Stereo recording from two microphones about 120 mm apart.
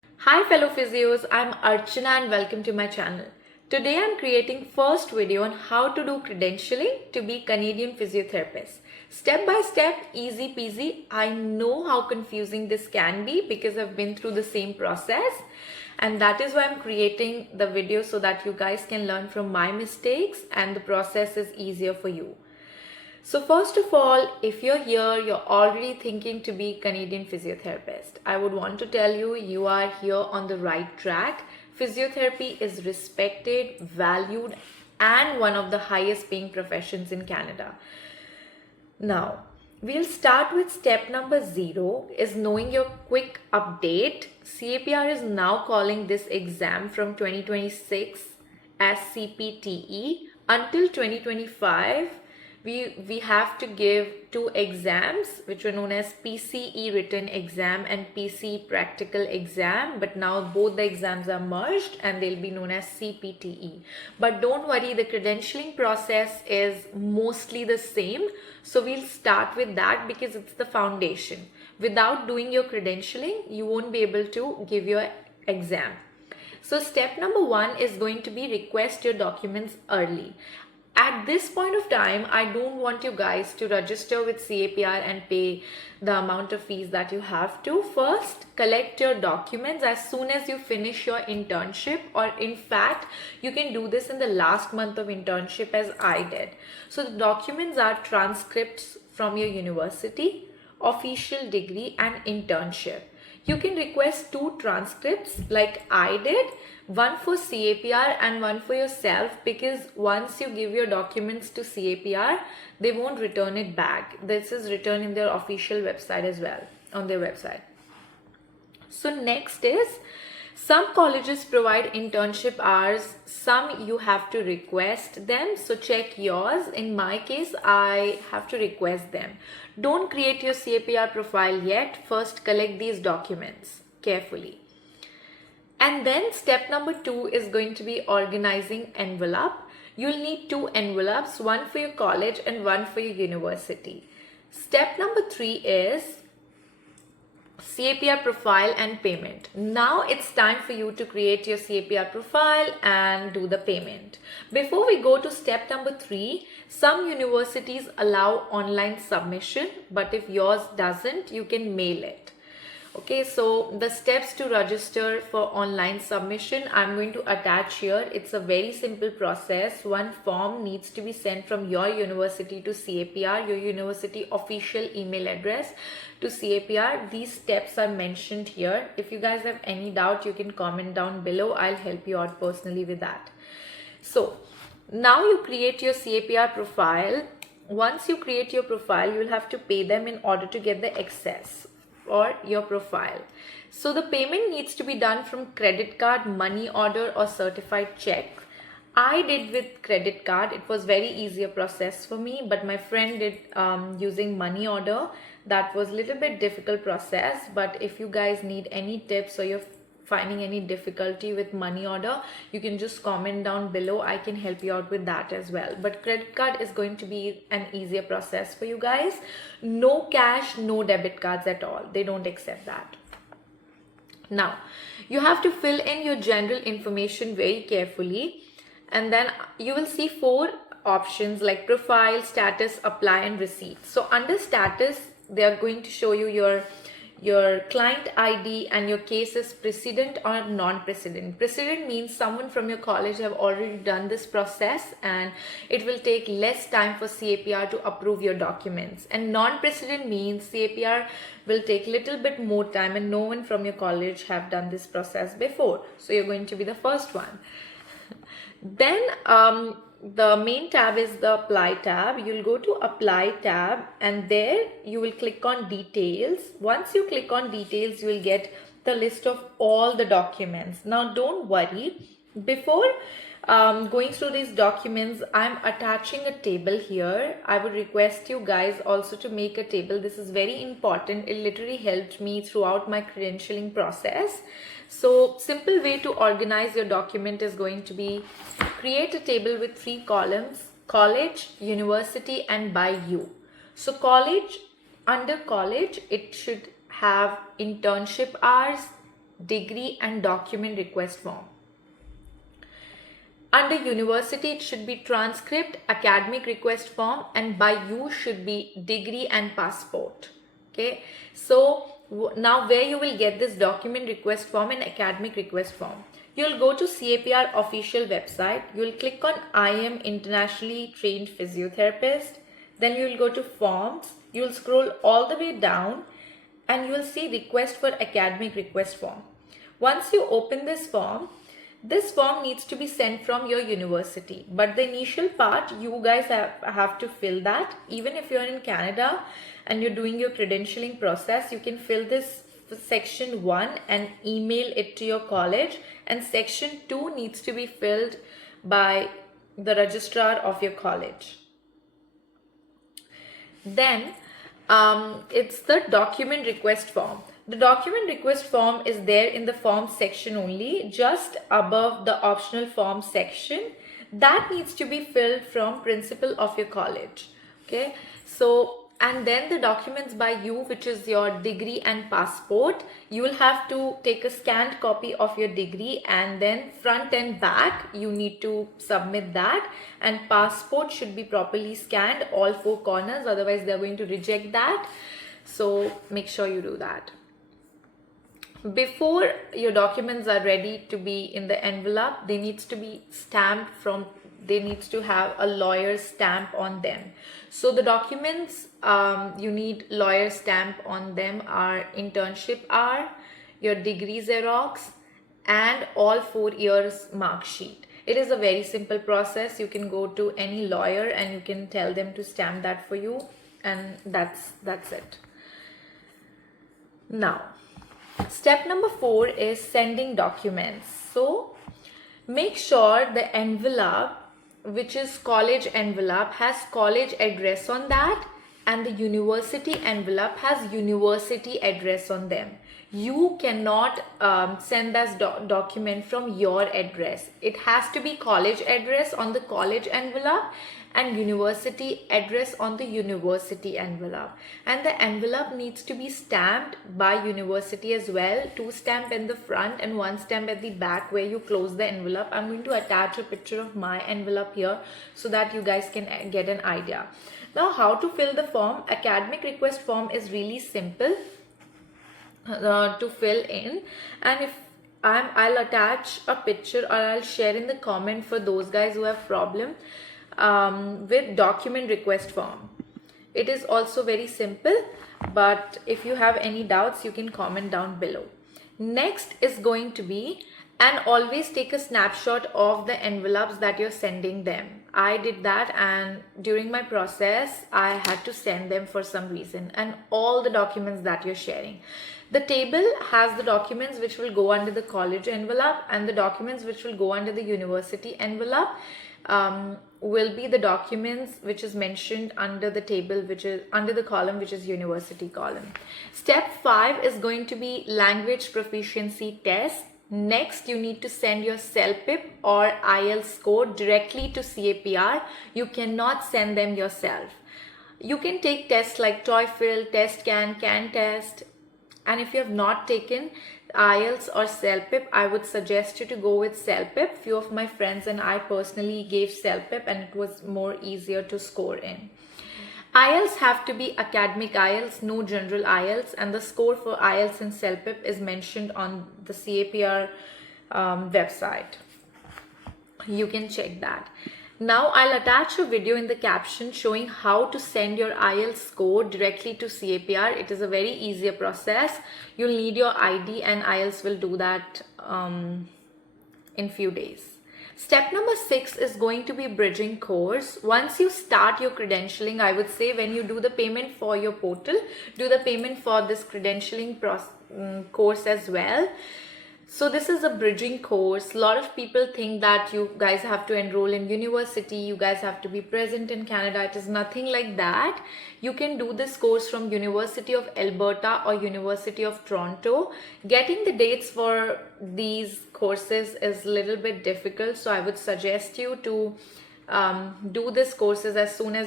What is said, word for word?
Hi fellow physios, I'm Archana and welcome to my channel. Today I'm creating first video on how to do credentialing to be Canadian physiotherapist. Step by step, easy peasy. I know how confusing this can be because I've been through the same process, and that is why I'm creating the video so that you guys can learn from my mistakes and the process is easier for you. So first of all, if you're here, you're already thinking to be Canadian physiotherapist. I would want to tell you, you are here on the right track. Physiotherapy is respected, valued, and one of the highest paying professions in Canada. Now, we'll start with step number zero is knowing your quick update. C A P R is now calling this exam from twenty twenty-six as C P T E. Until twenty twenty-five, We, we have to give two exams which were known as P C E written exam and P C E practical exam, but now both the exams are merged and they'll be known as C P T E. But don't worry, the credentialing process is mostly the same. So we'll start with that because it's the foundation. Without doing your credentialing, you won't be able to give your exam. So step number one is going to be request your documents early. At this point of time, I don't want you guys to register with C A P R and pay the amount of fees that you have to. First, collect your documents as soon as you finish your internship, or in fact, you can do this in the last month of internship as I did. So the documents are transcripts from your university, official degree, and internship. You can request two transcripts like I did, one for C A P R and one for yourself, because once you give your documents to C A P R, they won't return it back. This is written in their official website as well, on their website. So next is, some colleges provide internship hours, some you have to request them, so check yours. In my case, I have to request them. Don't create your C A P R profile yet. First, collect these documents carefully. And then step number two is going to be organizing envelope. You'll need two envelopes, one for your college and one for your university. Step number three is C A P R profile and payment. Now it's time for you to create your C A P R profile and do the payment. Before we go to step number three, some universities allow online submission, but if yours doesn't, you can mail it. Okay, so the steps to register for online submission, I'm going to attach here. It's a very simple process. One form needs to be sent from your university to C A P R, your university official email address to C A P R. These steps are mentioned here. If you guys have any doubt, you can comment down below. I'll help you out personally with that. So now you create your C A P R profile. Once you create your profile, you'll have to pay them in order to get the access or your profile. So the payment needs to be done from credit card, money order or certified check. I did with credit card. It was very easier process for me, but my friend did um, using money order. That was a little bit difficult process, but if you guys need any tips or you're finding any difficulty with money order, you can just comment down below. I can help you out with that as well. But credit card is going to be an easier process for you guys. No cash, no debit cards at all. They don't accept that. Now, you have to fill in your general information very carefully, and then you will see four options like profile, status, apply and receipt. So under status, they are going to show you your your client I D and your case is precedent or non-precedent. Precedent means someone from your college have already done this process and it will take less time for C A P R to approve your documents. And non-precedent means C A P R will take little bit more time and no one from your college have done this process before. So you're going to be the first one. Then um, the main tab is the apply tab. You'll go to apply tab and there you will click on details. Once you click on details, you will get the list of all the documents. Now don't worry, before um, going through these documents, I'm attaching a table here. I would request you guys also to make a table. This is very important. It literally helped me throughout my credentialing process. So simple way to organize your document is going to be create a table with three columns: college, university and by you. So college, under college, it should have internship hours, degree and document request form. Under university, it should be transcript, academic request form, and by you should be degree and passport. Okay, so now where you will get this document request form and academic request form? You'll go to C A P R official website. You'll click on I am internationally trained physiotherapist. Then you'll go to forms. You'll scroll all the way down and you'll see request for academic request form. Once you open this form, this form needs to be sent from your university, but the initial part you guys have, have to fill that. Even if you're in Canada and you're doing your credentialing process, you can fill this section one and email it to your college, and section two needs to be filled by the registrar of your college. Then um, it's the document request form. The document request form is there in the form section only, just above the optional form section. That needs to be filled from principal of your college. Okay, so and then the documents by you, which is your degree and passport, you will have to take a scanned copy of your degree, and then front and back you need to submit that, and passport should be properly scanned all four corners, otherwise they're going to reject that. So make sure you do that. Before your documents are ready to be in the envelope, they needs to be stamped from, they needs to have a lawyer's stamp on them. So the documents um, you need lawyer stamp on them are internship hour, your degree Xerox, and all four years mark sheet. It is a very simple process. You can go to any lawyer and you can tell them to stamp that for you, and that's that's it. Now, step number four is sending documents. So make sure the envelope, which is college envelope, has college address on that, and the university envelope has university address on them. You cannot um, send this do document from your address. It has to be college address on the college envelope and university address on the university envelope. And the envelope needs to be stamped by university as well. Two stamp in the front and one stamp at the back where you close the envelope. I'm going to attach a picture of my envelope here so that you guys can get an idea. Now, how to fill the form? Academic request form is really simple uh, to fill in, and if I'm, I'll attach a picture or I'll share in the comment for those guys who have problem um, with document request form. It is also very simple, but if you have any doubts, you can comment down below. Next is going to be, and always take a snapshot of the envelopes that you're sending them. I did that, and during my process I had to send them for some reason, and all the documents that you're sharing. The table has the documents which will go under the college envelope, and the documents which will go under the university envelope um, will be the documents which is mentioned under the table, which is under the column which is university column. Step five is going to be language proficiency test. Next, you need to send your C E L P I P or I E L T S score directly to C A P R. You cannot send them yourself. You can take tests like TOEFL, TestCan, CanTest, and if you have not taken I E L T S or C E L P I P, I would suggest you to go with C E L P I P. Few of my friends and I personally gave C E L P I P, and it was more easier to score in. I E L T S have to be academic I E L T S, no general I E L T S, and the score for I E L T S and C E L P I P is mentioned on the C A P R um, website. You can check that. Now I'll attach a video in the caption showing how to send your I E L T S score directly to C A P R. It is a very easier process. You'll need your I D, and I E L T S will do that um, in few days. Step number six is going to be bridging course. Once you start your credentialing, I would say when you do the payment for your portal, do the payment for this credentialing process, um, course as well. So this is a bridging course. A lot of people think that you guys have to enroll in university, you guys have to be present in Canada. It is nothing like that. You can do this course from University of Alberta or University of Toronto. Getting the dates for these courses is a little bit difficult, so I would suggest you to um, do this courses as soon as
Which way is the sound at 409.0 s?
25° left (ahead or behind).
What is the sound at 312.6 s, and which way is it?
A woman's voice, 35° right (ahead or behind).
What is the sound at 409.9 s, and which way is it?
A woman's voice, 10° left (ahead or behind).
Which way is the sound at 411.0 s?
20° left (ahead or behind).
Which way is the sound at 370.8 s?
30° left (ahead or behind).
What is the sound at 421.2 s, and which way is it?
A woman's voice, 10° left (ahead or behind).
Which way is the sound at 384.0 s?
30° left (ahead or behind).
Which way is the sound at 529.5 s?
25° left (ahead or behind).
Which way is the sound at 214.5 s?
25° left (ahead or behind).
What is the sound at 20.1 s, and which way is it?
A woman's voice, 15° left (ahead or behind).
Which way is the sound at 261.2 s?
25° left (ahead or behind).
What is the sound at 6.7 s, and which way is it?
A woman's voice, 10° left (ahead or behind).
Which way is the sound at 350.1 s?
20° left (ahead or behind).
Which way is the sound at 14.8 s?
20° left (ahead or behind).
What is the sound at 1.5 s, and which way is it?
Speech, 30° left (ahead or behind).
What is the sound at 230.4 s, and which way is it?
Speech, 30° left (ahead or behind).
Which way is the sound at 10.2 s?
10° left (ahead or behind).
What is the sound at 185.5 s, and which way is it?
Speech, 35° right (ahead or behind).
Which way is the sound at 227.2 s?
35° left (ahead or behind).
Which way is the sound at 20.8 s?
25° left (ahead or behind).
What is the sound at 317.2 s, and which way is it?
Speech, 25° left (ahead or behind).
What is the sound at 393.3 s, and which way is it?
A woman's voice, 30° left (ahead or behind).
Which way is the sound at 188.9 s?
25° left (ahead or behind).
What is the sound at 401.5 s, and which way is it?
A woman's voice, 20° left (ahead or behind).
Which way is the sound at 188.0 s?
15° left (ahead or behind).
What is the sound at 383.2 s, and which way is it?
Speech, 10° left (ahead or behind).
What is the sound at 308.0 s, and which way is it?
Speech, 30° left (ahead or behind).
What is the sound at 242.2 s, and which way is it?
A woman's voice, 30° left (ahead or behind).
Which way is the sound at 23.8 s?
30° left (ahead or behind).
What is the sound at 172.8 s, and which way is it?
Speech, 35° right (ahead or behind).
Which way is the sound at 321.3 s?
35° left (ahead or behind).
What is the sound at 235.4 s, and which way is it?
A woman's voice, 30° left (ahead or behind).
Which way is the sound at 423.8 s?
25° left (ahead or behind).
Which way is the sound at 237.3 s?
25° left (ahead or behind).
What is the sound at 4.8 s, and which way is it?
A woman's voice, 30° left (ahead or behind).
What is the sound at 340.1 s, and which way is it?
A woman's voice, 30° left (ahead or behind).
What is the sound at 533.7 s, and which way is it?
A woman's voice, 40° right (ahead or behind).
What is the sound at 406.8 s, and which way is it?
Speech, 20° left (ahead or behind).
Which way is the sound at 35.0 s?
25° left (ahead or behind).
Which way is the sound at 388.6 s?
5° left (ahead or behind).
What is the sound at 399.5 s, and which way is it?
A woman's voice, 40° right (ahead or behind).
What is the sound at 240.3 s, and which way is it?
A woman's voice, 20° left (ahead or behind).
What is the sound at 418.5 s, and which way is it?
A woman's voice, 15° left (ahead or behind).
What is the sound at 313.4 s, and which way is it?
Speech, 20° left (ahead or behind).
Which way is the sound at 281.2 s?
10° left (ahead or behind).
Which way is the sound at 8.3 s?
20° left (ahead or behind).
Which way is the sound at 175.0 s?
15° left (ahead or behind).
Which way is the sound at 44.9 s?
25° left (ahead or behind).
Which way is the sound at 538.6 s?
30° left (ahead or behind).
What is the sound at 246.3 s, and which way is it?
A woman's voice, 15° left (ahead or behind).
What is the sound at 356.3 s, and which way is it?
Speech, 20° left (ahead or behind).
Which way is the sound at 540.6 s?
20° left (ahead or behind).